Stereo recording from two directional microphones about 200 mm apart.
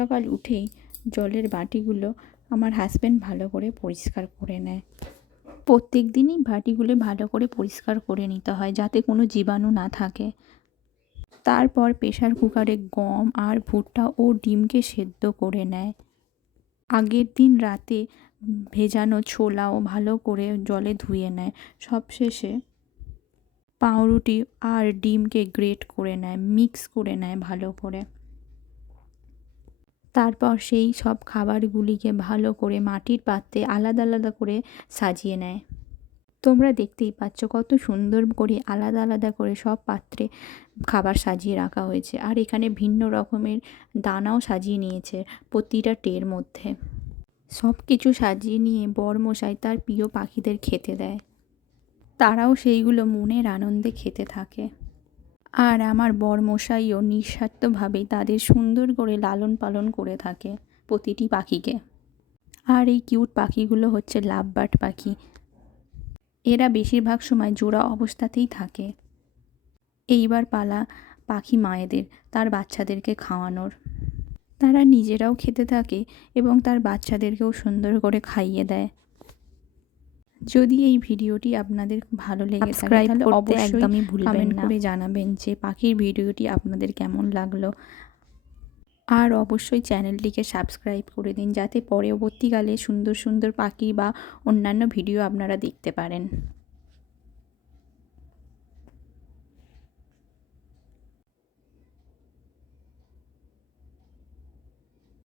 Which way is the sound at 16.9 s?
45° left (ahead or behind).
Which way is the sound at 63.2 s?
45° left (ahead or behind).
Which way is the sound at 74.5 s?
50° left (ahead or behind).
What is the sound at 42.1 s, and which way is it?
Speech, 40° left (ahead or behind).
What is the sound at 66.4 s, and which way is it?
A woman's voice, 45° left (ahead or behind).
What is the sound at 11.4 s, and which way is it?
Speech, 45° left (ahead or behind).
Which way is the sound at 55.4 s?
50° left (ahead or behind).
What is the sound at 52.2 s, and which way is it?
Speech, 50° left (ahead or behind).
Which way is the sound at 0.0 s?
40° left (ahead or behind).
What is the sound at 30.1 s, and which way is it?
Speech, 45° left (ahead or behind).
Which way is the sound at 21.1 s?
45° left (ahead or behind).